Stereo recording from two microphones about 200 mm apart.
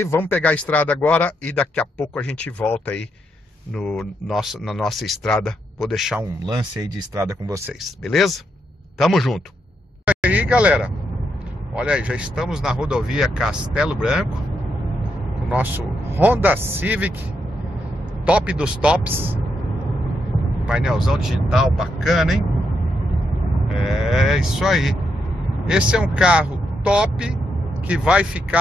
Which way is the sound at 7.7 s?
Centre (ahead or behind).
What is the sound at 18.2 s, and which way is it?
A man's voice, 5° right (ahead or behind).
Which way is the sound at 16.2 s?
10° right (ahead or behind).